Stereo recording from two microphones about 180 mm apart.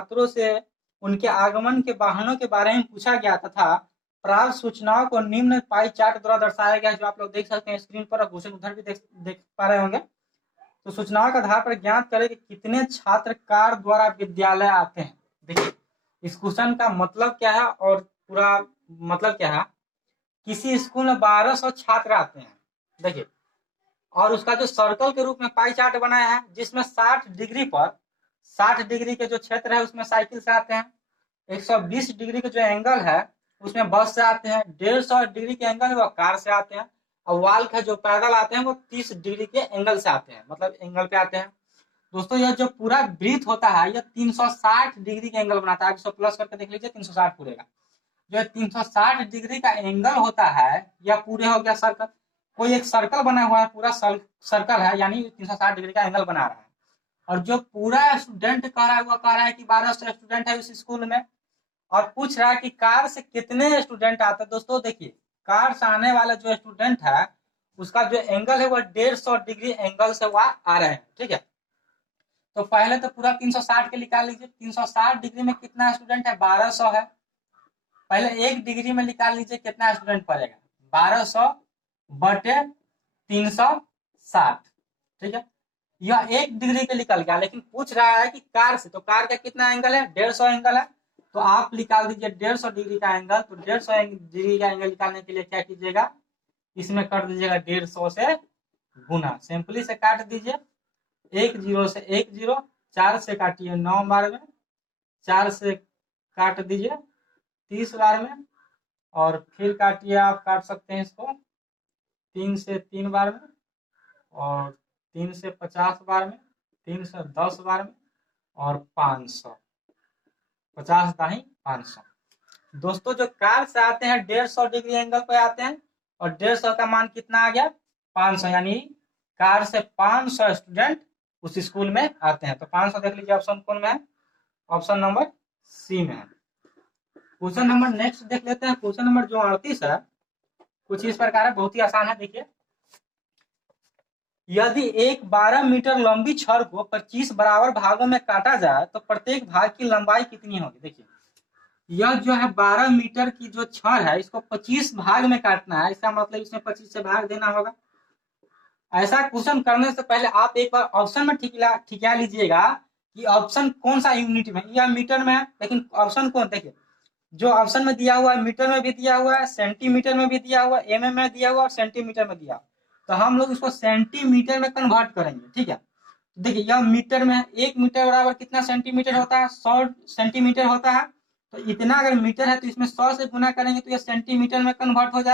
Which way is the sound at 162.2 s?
25° left (ahead or behind).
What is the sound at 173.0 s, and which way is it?
Speech, 15° left (ahead or behind).